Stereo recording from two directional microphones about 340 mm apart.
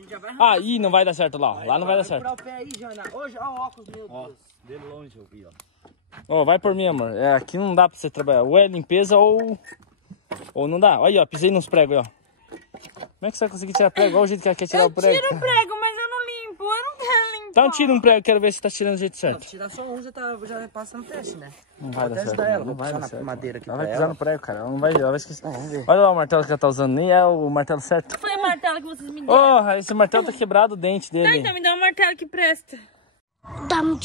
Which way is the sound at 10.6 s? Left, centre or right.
Centre.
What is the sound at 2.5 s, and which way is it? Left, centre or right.
Speech, centre.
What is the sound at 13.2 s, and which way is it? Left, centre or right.
Speech, centre.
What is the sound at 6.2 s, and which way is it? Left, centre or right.
Speech, centre.